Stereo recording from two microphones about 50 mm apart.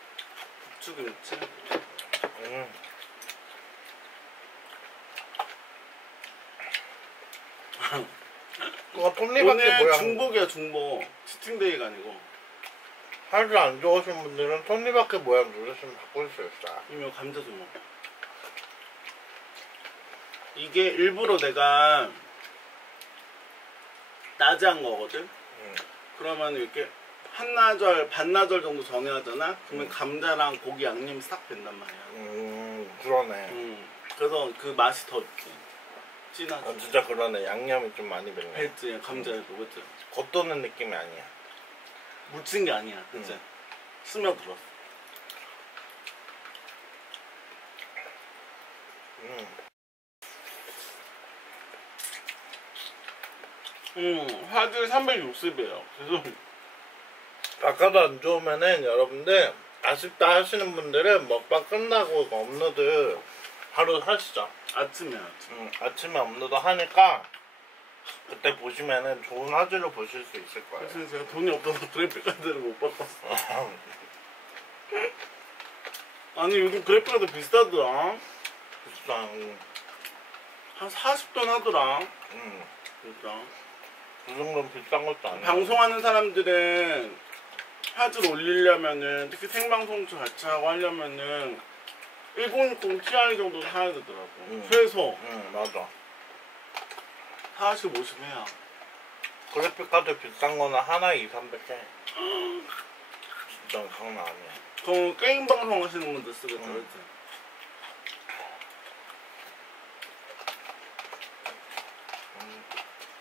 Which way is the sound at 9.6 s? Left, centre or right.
Centre.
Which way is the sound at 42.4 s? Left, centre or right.
Centre.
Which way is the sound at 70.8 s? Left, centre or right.
Centre.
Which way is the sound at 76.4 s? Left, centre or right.
Centre.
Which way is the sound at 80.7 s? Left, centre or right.
Centre.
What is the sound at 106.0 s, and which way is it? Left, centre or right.
Speech, centre.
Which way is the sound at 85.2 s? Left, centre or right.
Centre.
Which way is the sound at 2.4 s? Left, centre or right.
Centre.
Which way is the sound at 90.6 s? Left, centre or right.
Centre.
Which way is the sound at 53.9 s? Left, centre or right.
Centre.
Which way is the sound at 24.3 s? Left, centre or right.
Centre.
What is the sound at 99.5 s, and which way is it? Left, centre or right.
Speech, centre.